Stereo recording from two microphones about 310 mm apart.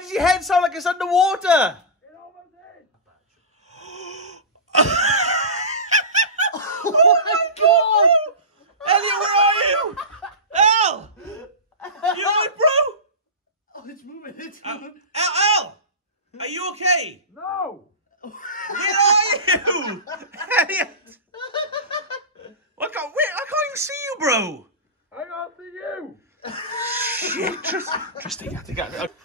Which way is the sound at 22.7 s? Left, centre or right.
Centre.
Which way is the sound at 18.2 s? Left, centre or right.
Left.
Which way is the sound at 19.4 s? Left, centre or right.
Right.